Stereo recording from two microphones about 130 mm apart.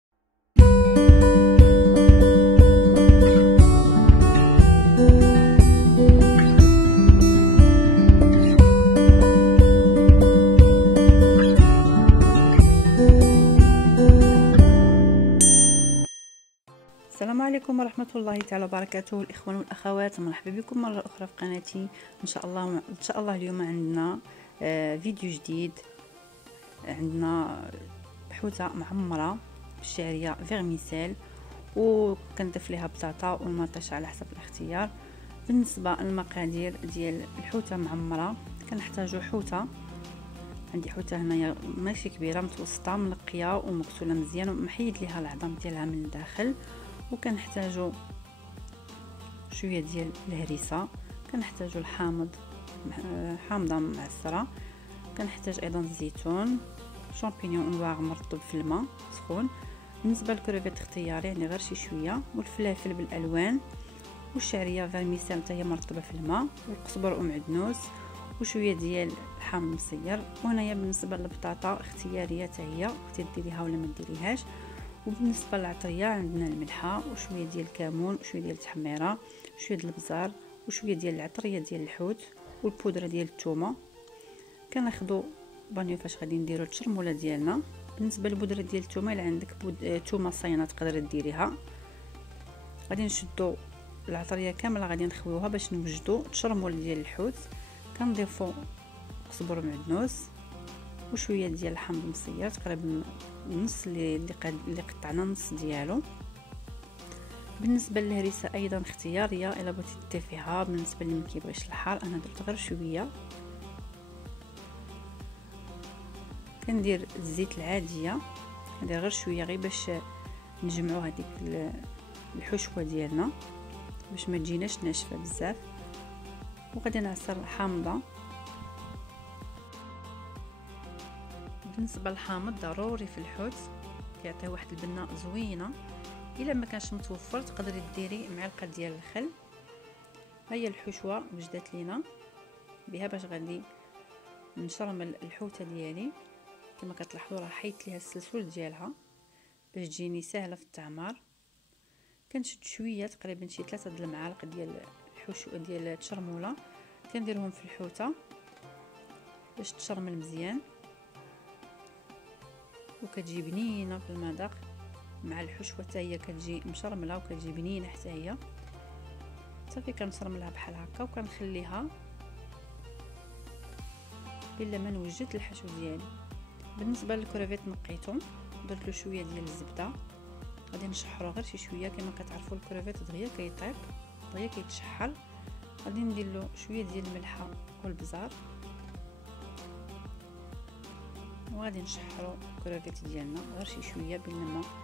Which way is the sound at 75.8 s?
20° left (ahead or behind).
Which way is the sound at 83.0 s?
10° left (ahead or behind).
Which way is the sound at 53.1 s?
25° left (ahead or behind).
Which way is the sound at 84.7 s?
10° left (ahead or behind).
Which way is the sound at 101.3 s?
10° left (ahead or behind).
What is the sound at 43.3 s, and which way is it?
Speech, 15° left (ahead or behind).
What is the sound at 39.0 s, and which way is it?
Speech, 35° left (ahead or behind).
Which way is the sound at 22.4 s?
15° left (ahead or behind).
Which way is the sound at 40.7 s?
20° left (ahead or behind).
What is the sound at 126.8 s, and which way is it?
Speech, 10° left (ahead or behind).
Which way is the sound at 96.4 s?
15° left (ahead or behind).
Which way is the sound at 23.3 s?
30° left (ahead or behind).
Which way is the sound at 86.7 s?
15° left (ahead or behind).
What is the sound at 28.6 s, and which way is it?
Speech, 25° left (ahead or behind).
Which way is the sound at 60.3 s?
15° left (ahead or behind).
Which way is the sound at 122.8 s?
10° left (ahead or behind).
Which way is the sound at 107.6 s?
10° left (ahead or behind).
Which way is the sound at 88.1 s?
10° left (ahead or behind).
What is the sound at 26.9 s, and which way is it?
Speech, 20° left (ahead or behind).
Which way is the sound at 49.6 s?
15° left (ahead or behind).